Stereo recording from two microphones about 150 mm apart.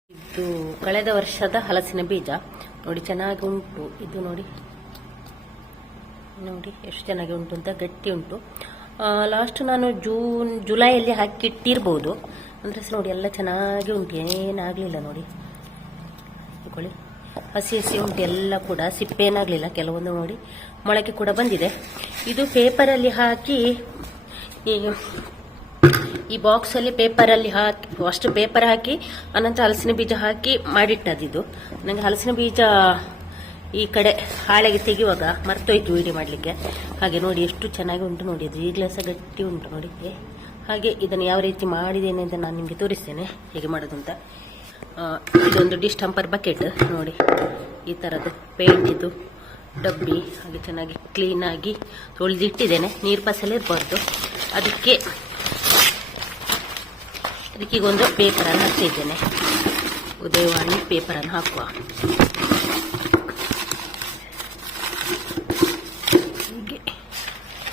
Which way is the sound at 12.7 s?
15° left (ahead or behind).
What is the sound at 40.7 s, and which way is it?
A woman's voice, 15° left (ahead or behind).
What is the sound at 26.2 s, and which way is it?
A woman's voice, 5° left (ahead or behind).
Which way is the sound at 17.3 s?
15° left (ahead or behind).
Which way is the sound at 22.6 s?
5° left (ahead or behind).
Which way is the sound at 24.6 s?
15° left (ahead or behind).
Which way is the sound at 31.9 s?
15° left (ahead or behind).